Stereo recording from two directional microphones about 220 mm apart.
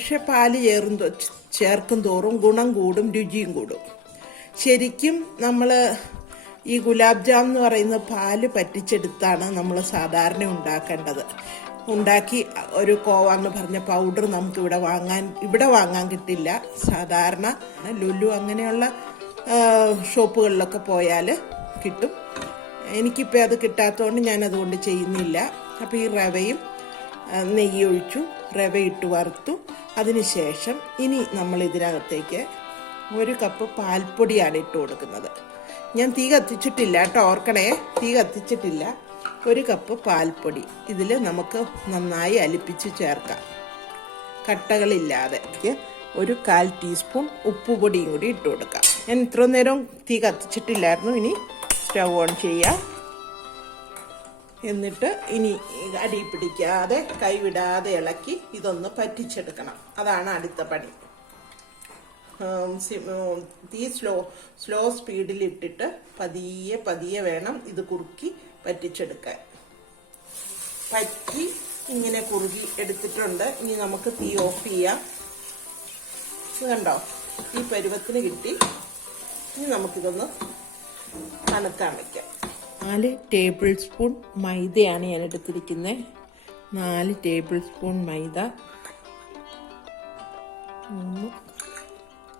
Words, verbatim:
പക്ഷെ പാല് ചേർന്ന് ചേർക്കും തോറും ഗുണം കൂടും, രുചിയും കൂടും. ശരിക്കും നമ്മൾ ഈ ഗുലാബ് ജാം എന്ന് പറയുന്ന പാല് പറ്റിച്ചെടുത്താണ് നമ്മൾ സാധാരണ ഉണ്ടാക്കേണ്ടത്. ഉണ്ടാക്കി ഒരു കോവ എന്ന് പറഞ്ഞ പൗഡർ നമുക്ക് ഇവിടെ വാങ്ങാൻ ഇവിടെ വാങ്ങാൻ കിട്ടില്ല. സാധാരണ ലുലു അങ്ങനെയുള്ള ഷോപ്പുകളിലൊക്കെ പോയാൽ കിട്ടും. എനിക്കിപ്പോൾ അത് കിട്ടാത്തതുകൊണ്ട് ഞാനതുകൊണ്ട് ചെയ്യുന്നില്ല. അപ്പോൾ ഈ റവയും നെയ്യ് ഒഴിച്ചു, റവ ഇട്ട് വറുത്തു. അതിനുശേഷം ഇനി നമ്മൾ ഇതിനകത്തേക്ക് ഒരു കപ്പ് പാൽപ്പൊടിയാണ് ഇട്ട് കൊടുക്കുന്നത്. ഞാൻ തീ കത്തിച്ചിട്ടില്ല കേട്ടോ, ഓർക്കണേ, തീ കത്തിച്ചിട്ടില്ല. ഒരു കപ്പ് പാൽപ്പൊടി ഇതിൽ നമുക്ക് നന്നായി അലിപ്പിച്ച് ചേർക്കാം, കട്ടകളില്ലാതെ. ഒരു കാൽ ടീസ്പൂൺ ഉപ്പുപൊടിയും കൂടി ഇട്ട് കൊടുക്കാം. ഞാൻ ഇത്ര നേരം തീ കത്തിച്ചിട്ടില്ലായിരുന്നു. ഇനി സ്റ്റൗ ഓൺ ചെയ്യാം. എന്നിട്ട് ഇനി അടി പിടിക്കാതെ കൈവിടാതെ ഇളക്കി ഇതൊന്ന് പറ്റിച്ചെടുക്കണം. അതാണ് അടുത്ത പണി. തീ സ്ലോ സ്ലോ സ്പീഡിൽ ഇട്ടിട്ട് പതിയെ പതിയെ വേണം ഇത് കുറുക്കി പറ്റിച്ചെടുക്കാൻ. പറ്റി ഇങ്ങനെ കുറുകി എടുത്തിട്ടുണ്ട്. ഇനി നമുക്ക് തീ ഓഫ് ചെയ്യാം. ഇത് കണ്ടോ, ഈ പരുവത്തിന് കിട്ടി. ഇനി നമുക്കിതൊന്ന് തണുക്കാൻ വയ്ക്കാം. നാല് ടേബിൾ സ്പൂൺ മൈദയാണ് ഞാൻ എടുത്തിരിക്കുന്നത്. നാല് ടേബിൾ സ്പൂൺ മൈദ, മൂന്ന്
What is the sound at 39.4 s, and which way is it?
Speech, 40° left (ahead or behind).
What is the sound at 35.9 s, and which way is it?
Speech, 40° left (ahead or behind).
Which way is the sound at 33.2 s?
35° left (ahead or behind).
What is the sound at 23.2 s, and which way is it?
Speech, 40° left (ahead or behind).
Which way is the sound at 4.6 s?
40° left (ahead or behind).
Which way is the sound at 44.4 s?
40° left (ahead or behind).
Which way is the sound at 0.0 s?
40° left (ahead or behind).